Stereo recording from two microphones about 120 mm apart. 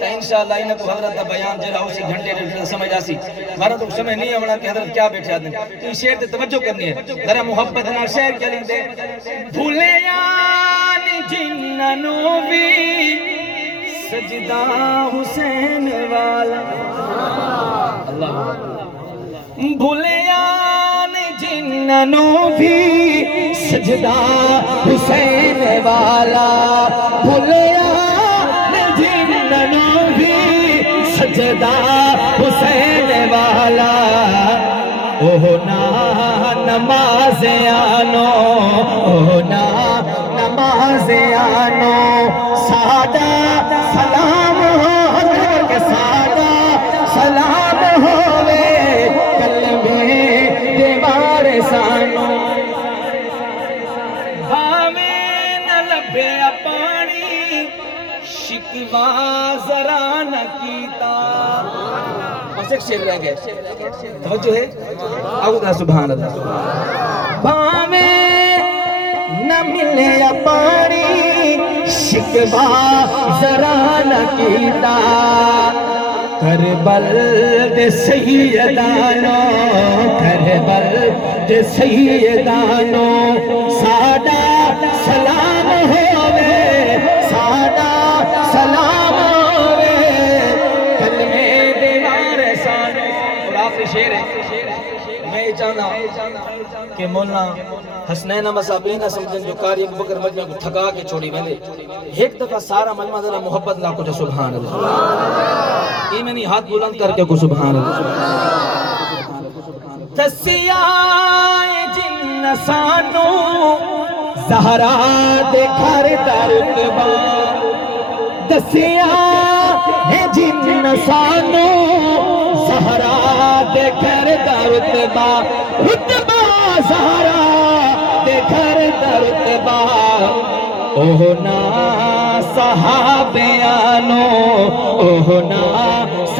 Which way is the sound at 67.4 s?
40° right (ahead or behind).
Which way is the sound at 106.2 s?
55° right (ahead or behind).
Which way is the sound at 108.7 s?
30° left (ahead or behind).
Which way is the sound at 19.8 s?
70° right (ahead or behind).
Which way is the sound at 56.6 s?
65° right (ahead or behind).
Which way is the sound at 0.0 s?
60° right (ahead or behind).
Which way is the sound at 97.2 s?
65° right (ahead or behind).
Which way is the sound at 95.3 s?
45° right (ahead or behind).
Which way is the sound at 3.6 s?
70° right (ahead or behind).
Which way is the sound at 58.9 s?
55° right (ahead or behind).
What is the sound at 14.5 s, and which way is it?
Music, 90° right.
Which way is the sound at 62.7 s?
45° right (ahead or behind).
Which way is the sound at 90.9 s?
40° right (ahead or behind).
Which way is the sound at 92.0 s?
25° right (ahead or behind).